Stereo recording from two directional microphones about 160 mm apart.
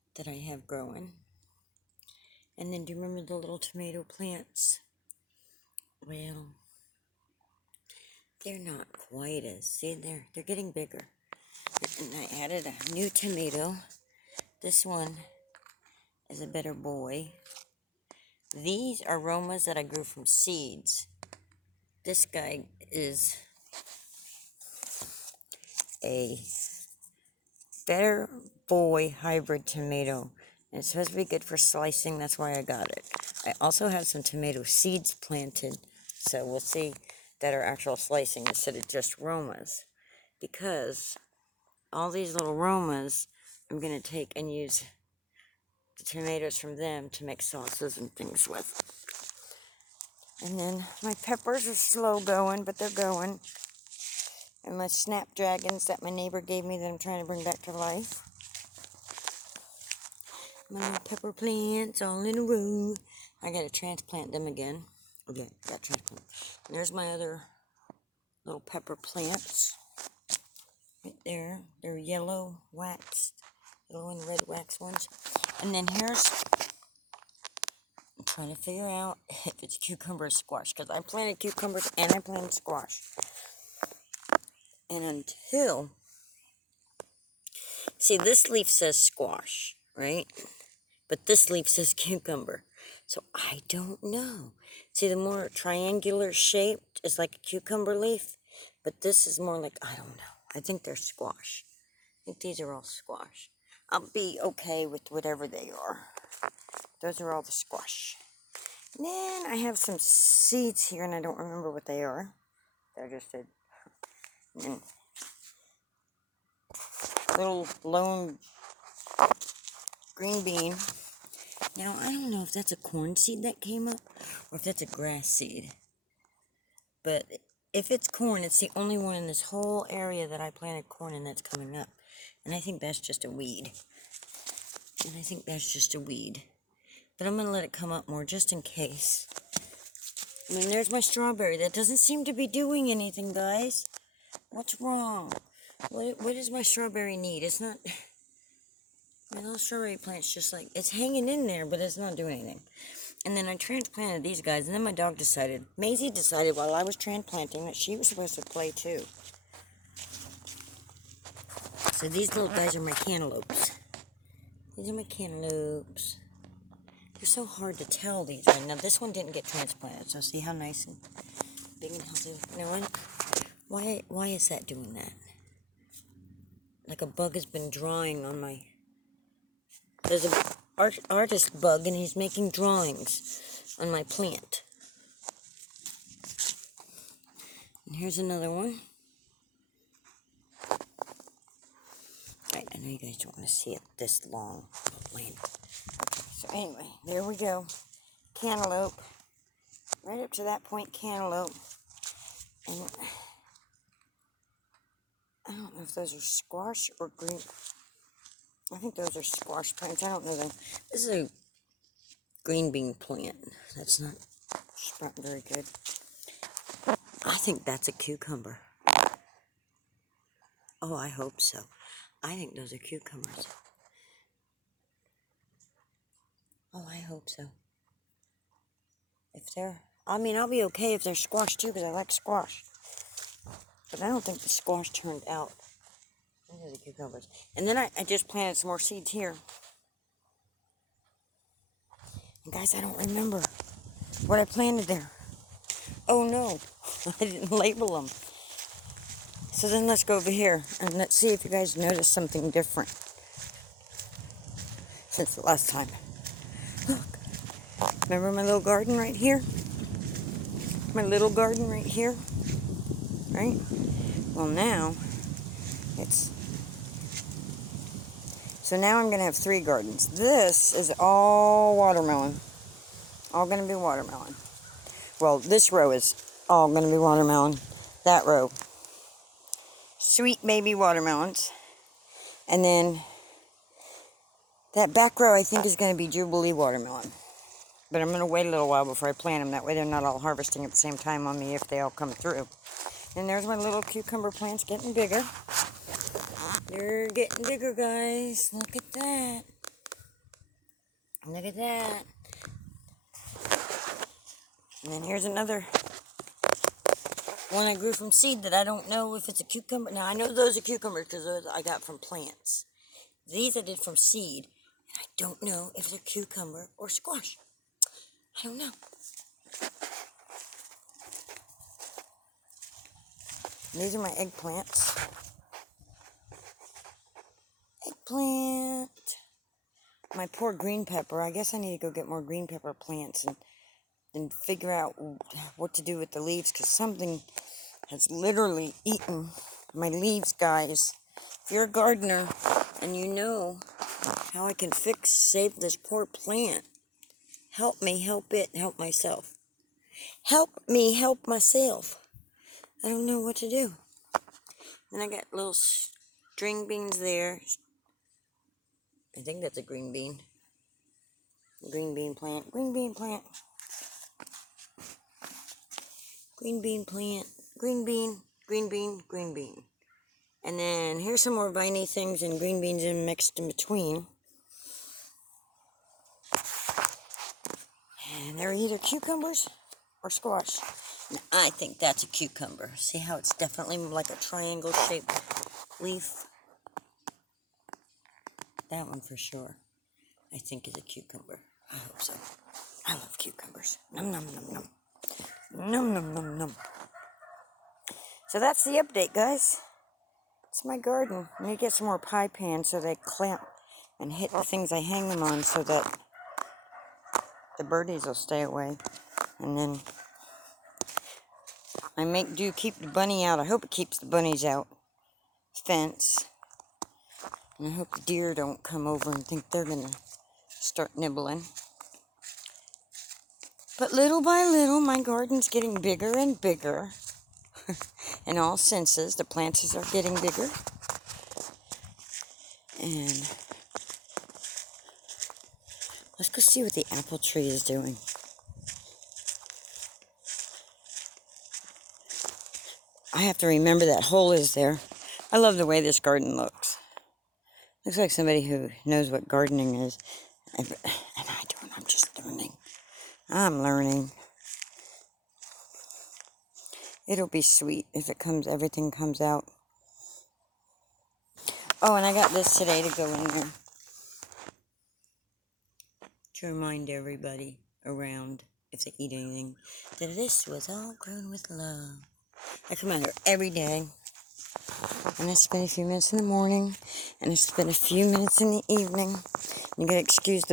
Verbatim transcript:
that I have growing. And then do you remember the little tomato plants? Well, they're not quite as, see, they're, they're getting bigger. And I added a new tomato. This one is a better boy. These are Romas that I grew from seeds. This guy is a better boy hybrid tomato. And it's supposed to be good for slicing. That's why I got it. I also have some tomato seeds planted. So we'll see that are actual slicing instead of just Romas. Because all these little Romas, I'm going to take and use the tomatoes from them to make sauces and things with. And then my peppers are slow going, but they're going. And my snapdragons that my neighbor gave me that I'm trying to bring back to life. My little pepper plants all in a row. I got to transplant them again. Okay, got to transplant. And there's my other little pepper plants. Right there. They're yellow waxed. Yellow and red wax ones. And then here's, I'm trying to figure out if it's cucumber or squash. Because I planted cucumbers and I planted squash. And until, see, this leaf says squash, right? But this leaf says cucumber. So I don't know. See, the more triangular shaped is like a cucumber leaf. But this is more like, I don't know. I think they're squash. I think these are all squash. I'll be okay with whatever they are. Those are all the squash. And then I have some seeds here, and I don't remember what they are. They're just a and little lone green bean. Now, I don't know if that's a corn seed that came up, or if that's a grass seed. But if it's corn, it's the only one in this whole area that I planted corn in that's coming up. And I think that's just a weed. And I think that's just a weed. But I'm going to let it come up more just in case. And then there's my strawberry. That doesn't seem to be doing anything, guys. What's wrong? What, what does my strawberry need? It's not... My little strawberry plant's just like... It's hanging in there, but it's not doing anything. And then I transplanted these guys, and then my dog decided... Maisie decided while I was transplanting that she was supposed to play, too. So these little guys are my cantaloupes. These are my cantaloupes. They're so hard to tell, these right now. This one didn't get transplanted, so see how nice and big and healthy. You know what? Why, why is that doing that? Like a bug has been drawing on my... There's an art, artist bug, and he's making drawings on my plant. And here's another one. Alright, I know you guys don't want to see it this long. So anyway, there we go. Cantaloupe. Right up to that point, cantaloupe. And I don't know if those are squash or green. I think those are squash plants. I don't know them. This is a green bean plant. That's not sprouting very good. I think that's a cucumber. Oh, I hope so. I think those are cucumbers. Oh, I hope so. If they're... I mean, I'll be okay if they're squash, too, because I like squash. But I don't think the squash turned out. These are the cucumbers. And then I, I just planted some more seeds here. And guys, I don't remember what I planted there. Oh no, I didn't label them. So then let's go over here and let's see if you guys notice something different since the last time. Look, remember my little garden right here? My little garden right here, right? Well, now it's, so now I'm going to have three gardens. This is all watermelon, all going to be watermelon. Well, this row is all going to be watermelon. That row, sweet baby watermelons. And then that back row, I think, is going to be Jubilee watermelon. But I'm going to wait a little while before I plant them. That way they're not all harvesting at the same time on me if they all come through. And there's my little cucumber plants getting bigger. They're getting bigger, guys. Look at that. Look at that. And then here's another one I grew from seed that I don't know if it's a cucumber. Now, I know those are cucumbers because those I got from plants. These I did from seed. And I don't know if they're cucumber or squash. I don't know. These are my eggplants. Eggplant. My poor green pepper. I guess I need to go get more green pepper plants and, and figure out what to do with the leaves, because something has literally eaten my leaves, guys. If you're a gardener and you know how I can fix, save this poor plant, help me help it, help myself. Help me help myself. I don't know what to do. Then I got little string beans there. I think that's a green bean. Green bean plant. Green bean plant. Green bean plant. Green bean. Green bean. Green bean. And then here's some more viney things and green beans in mixed in between. And they're either cucumbers or squash. And I think that's a cucumber. See how it's definitely like a triangle-shaped leaf? That one for sure, I think, is a cucumber. I hope so. I love cucumbers. Num, num, num, num. Num, num, num, num. So that's the update, guys. It's my garden. I need to get some more pie pans so they clamp and hit the things I hang them on so that the birdies will stay away. And then I make do keep the bunny out. I hope it keeps the bunnies out. Fence. And I hope the deer don't come over and think they're going to start nibbling. But little by little, my garden's getting bigger and bigger. In all senses, the plants are getting bigger. And let's go see what the apple tree is doing. I have to remember that hole is there. I love the way this garden looks. Looks like somebody who knows what gardening is. And I don't. I'm just learning. I'm learning. It'll be sweet if it comes, everything comes out. Oh, and I got this today to go in there. To remind everybody around, if they eat anything, that this was all grown with love. I come out here every day. And I spend a few minutes in the morning. And I spend a few minutes in the evening. You gotta excuse the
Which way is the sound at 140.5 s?
55° left (ahead or behind).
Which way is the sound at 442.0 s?
70° right (ahead or behind).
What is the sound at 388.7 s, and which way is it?
Speech, 40° left (ahead or behind).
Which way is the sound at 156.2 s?
25° left (ahead or behind).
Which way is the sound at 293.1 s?
20° left (ahead or behind).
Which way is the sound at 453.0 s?
15° left (ahead or behind).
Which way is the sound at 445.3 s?
10° left (ahead or behind).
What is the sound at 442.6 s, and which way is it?
Speech, 25° left (ahead or behind).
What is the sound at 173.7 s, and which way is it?
Speech, 85° left.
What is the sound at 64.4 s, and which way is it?
Speech, 35° left (ahead or behind).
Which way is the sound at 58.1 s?
60° right (ahead or behind).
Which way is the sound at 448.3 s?
60° left (ahead or behind).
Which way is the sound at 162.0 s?
50° left (ahead or behind).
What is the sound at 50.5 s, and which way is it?
Speech, 20° left (ahead or behind).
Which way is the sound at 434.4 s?
65° right (ahead or behind).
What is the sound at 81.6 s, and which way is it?
Speech, 40° left (ahead or behind).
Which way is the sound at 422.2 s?
70° right (ahead or behind).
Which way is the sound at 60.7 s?
20° left (ahead or behind).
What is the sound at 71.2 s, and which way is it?
Speech, 45° left (ahead or behind).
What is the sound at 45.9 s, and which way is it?
Speech, centre (ahead or behind).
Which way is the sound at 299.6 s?
20° left (ahead or behind).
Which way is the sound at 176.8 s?
65° left (ahead or behind).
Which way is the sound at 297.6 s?
50° left (ahead or behind).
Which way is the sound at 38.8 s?
10° left (ahead or behind).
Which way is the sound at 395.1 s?
30° left (ahead or behind).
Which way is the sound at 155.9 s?
40° left (ahead or behind).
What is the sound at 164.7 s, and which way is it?
Speech, 40° left (ahead or behind).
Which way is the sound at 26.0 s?
75° left (ahead or behind).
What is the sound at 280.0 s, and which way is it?
Speech, 10° left (ahead or behind).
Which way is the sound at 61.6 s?
90° left.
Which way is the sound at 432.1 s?
70° right (ahead or behind).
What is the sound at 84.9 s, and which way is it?
Speech, 30° left (ahead or behind).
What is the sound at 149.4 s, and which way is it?
Speech, 90° left.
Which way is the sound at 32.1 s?
75° left (ahead or behind).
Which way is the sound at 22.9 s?
65° left (ahead or behind).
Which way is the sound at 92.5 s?
30° left (ahead or behind).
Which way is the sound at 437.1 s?
40° left (ahead or behind).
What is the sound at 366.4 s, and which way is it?
Speech, 40° left (ahead or behind).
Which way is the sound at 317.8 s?
30° left (ahead or behind).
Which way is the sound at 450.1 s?
20° left (ahead or behind).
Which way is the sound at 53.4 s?
60° right (ahead or behind).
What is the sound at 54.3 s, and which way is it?
Speech, 20° left (ahead or behind).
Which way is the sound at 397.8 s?
15° left (ahead or behind).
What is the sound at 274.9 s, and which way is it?
Speech, 20° left (ahead or behind).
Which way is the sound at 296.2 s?
20° left (ahead or behind).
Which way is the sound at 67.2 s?
25° left (ahead or behind).